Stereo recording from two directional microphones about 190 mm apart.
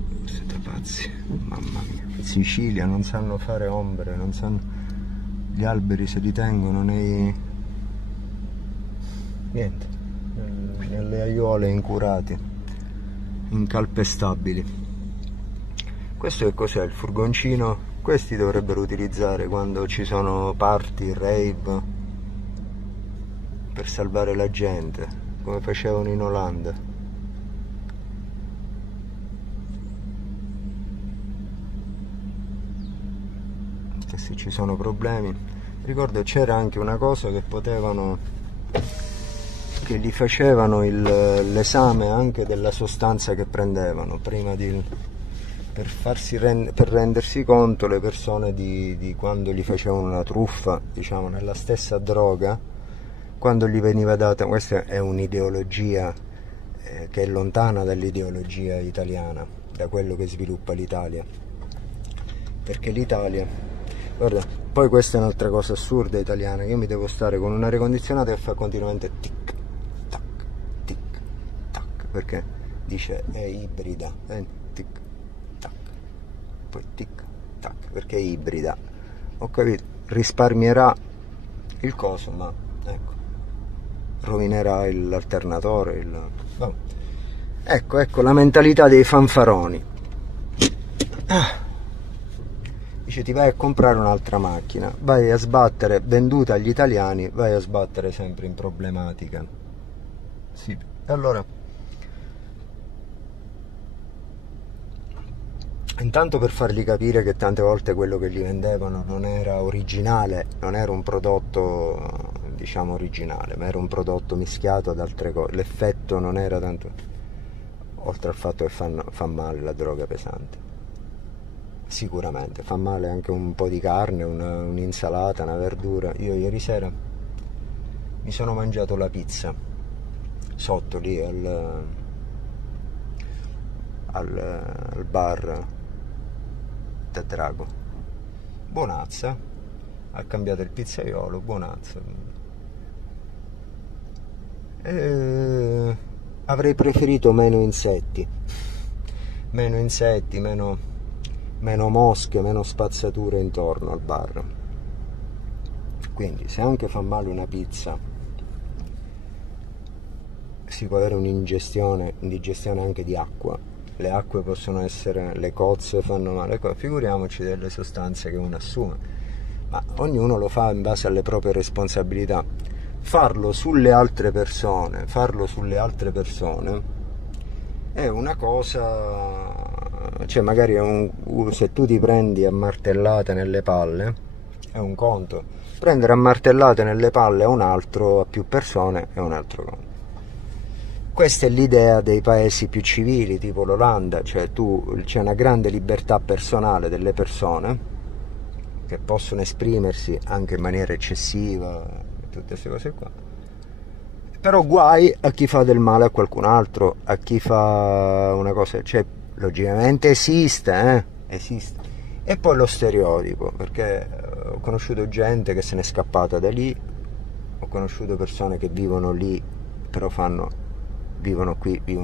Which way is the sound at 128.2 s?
45° left (ahead or behind).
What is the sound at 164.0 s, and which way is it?
Speech, 45° left (ahead or behind).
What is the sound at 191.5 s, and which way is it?
Speech, 25° left (ahead or behind).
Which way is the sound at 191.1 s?
40° left (ahead or behind).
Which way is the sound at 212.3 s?
50° left (ahead or behind).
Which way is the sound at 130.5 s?
45° left (ahead or behind).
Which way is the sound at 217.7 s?
50° left (ahead or behind).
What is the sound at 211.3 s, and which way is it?
Speech, 40° left (ahead or behind).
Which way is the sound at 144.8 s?
60° left (ahead or behind).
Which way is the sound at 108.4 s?
30° left (ahead or behind).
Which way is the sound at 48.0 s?
35° left (ahead or behind).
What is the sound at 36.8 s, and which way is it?
Speech, 10° left (ahead or behind).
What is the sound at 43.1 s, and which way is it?
Speech, 25° left (ahead or behind).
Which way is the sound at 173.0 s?
50° left (ahead or behind).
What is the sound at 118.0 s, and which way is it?
Speech, 20° left (ahead or behind).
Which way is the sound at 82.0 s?
35° left (ahead or behind).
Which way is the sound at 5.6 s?
20° left (ahead or behind).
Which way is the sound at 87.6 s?
15° left (ahead or behind).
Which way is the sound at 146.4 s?
55° left (ahead or behind).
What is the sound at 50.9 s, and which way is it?
Speech, 40° left (ahead or behind).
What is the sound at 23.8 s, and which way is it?
Speech, 10° left (ahead or behind).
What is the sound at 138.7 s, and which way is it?
Speech, 40° left (ahead or behind).